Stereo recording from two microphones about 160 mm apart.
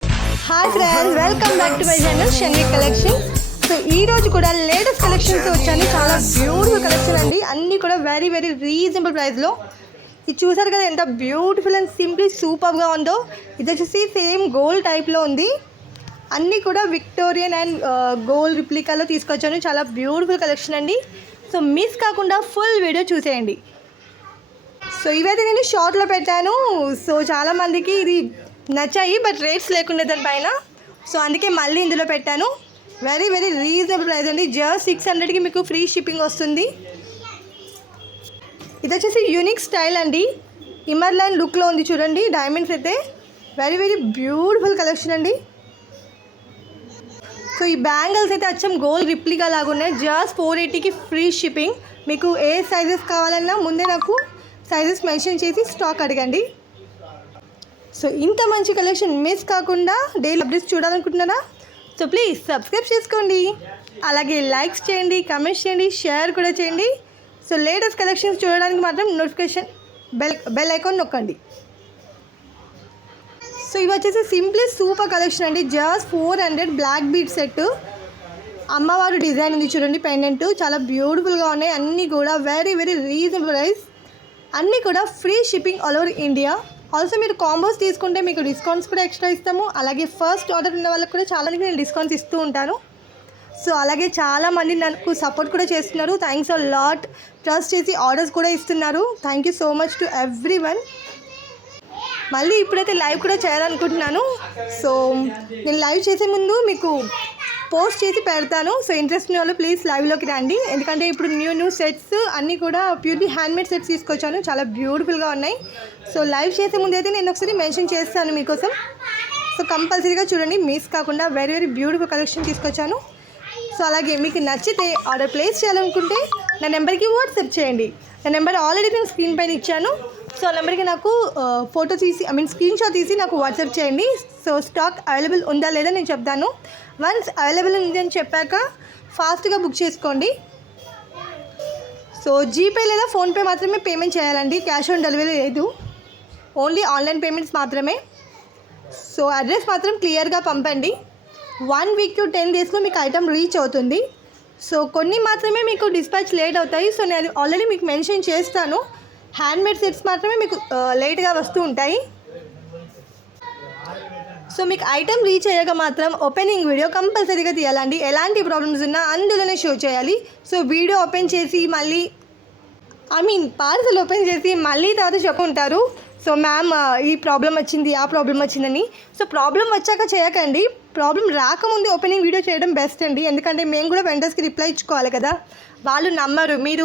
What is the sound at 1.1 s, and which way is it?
Speech, 10° left (ahead or behind).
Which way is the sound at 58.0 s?
25° left (ahead or behind).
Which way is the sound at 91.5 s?
10° left (ahead or behind).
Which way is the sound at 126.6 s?
10° left (ahead or behind).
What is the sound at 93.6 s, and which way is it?
A woman's voice, 15° left (ahead or behind).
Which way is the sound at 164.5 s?
25° left (ahead or behind).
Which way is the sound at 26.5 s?
Centre (ahead or behind).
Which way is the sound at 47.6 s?
20° left (ahead or behind).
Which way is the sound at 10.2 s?
10° left (ahead or behind).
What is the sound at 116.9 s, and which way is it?
A woman's voice, 15° left (ahead or behind).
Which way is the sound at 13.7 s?
15° left (ahead or behind).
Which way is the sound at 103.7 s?
Centre (ahead or behind).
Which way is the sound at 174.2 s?
5° left (ahead or behind).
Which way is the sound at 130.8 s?
25° left (ahead or behind).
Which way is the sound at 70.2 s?
20° left (ahead or behind).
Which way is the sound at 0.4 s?
30° left (ahead or behind).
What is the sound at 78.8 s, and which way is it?
A woman's voice, 25° left (ahead or behind).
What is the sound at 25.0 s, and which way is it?
A woman's voice, 20° left (ahead or behind).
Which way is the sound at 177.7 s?
20° left (ahead or behind).